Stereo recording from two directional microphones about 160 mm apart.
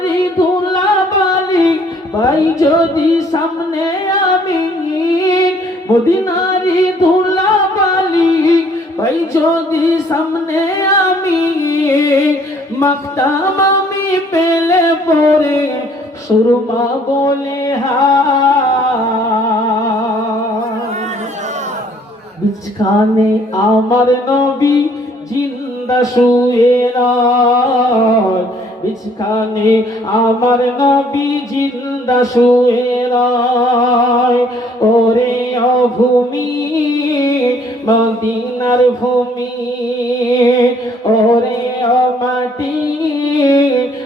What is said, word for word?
ধুলাবালি ভাই যদি সামনে আমি মদিনারি ধুলাবালি ভাই যদি সামনে আমি মাখতাম আমি পেলে পরে সুরমা বলে বিছখানে আমার নবী জিন্দা শুয়ে রয় বিছখানে আমার নবী জিন্দা শুয়ে রয় ওরে ও ভূমি মদিনার ভূমি ওরে ও মাটি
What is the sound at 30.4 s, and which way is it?
Mantra, 20° left (ahead or behind).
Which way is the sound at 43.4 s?
20° left (ahead or behind).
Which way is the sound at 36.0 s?
20° left (ahead or behind).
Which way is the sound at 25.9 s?
20° left (ahead or behind).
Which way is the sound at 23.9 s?
20° left (ahead or behind).